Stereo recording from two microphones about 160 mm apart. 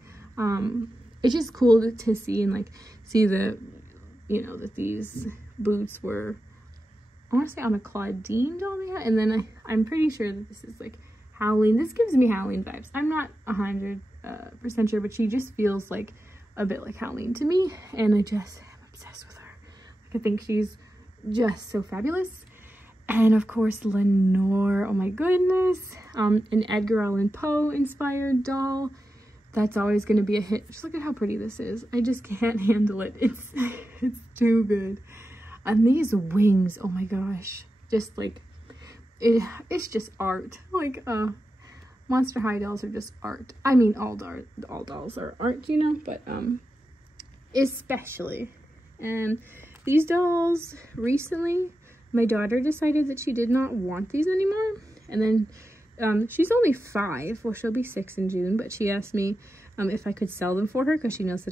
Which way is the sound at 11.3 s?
15° right (ahead or behind).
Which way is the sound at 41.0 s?
20° right (ahead or behind).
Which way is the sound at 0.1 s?
20° right (ahead or behind).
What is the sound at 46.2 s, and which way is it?
Speech, 70° right (ahead or behind).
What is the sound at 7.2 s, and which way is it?
A woman's voice, 15° right (ahead or behind).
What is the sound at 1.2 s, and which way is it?
A woman's voice, 25° right (ahead or behind).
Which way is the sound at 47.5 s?
15° right (ahead or behind).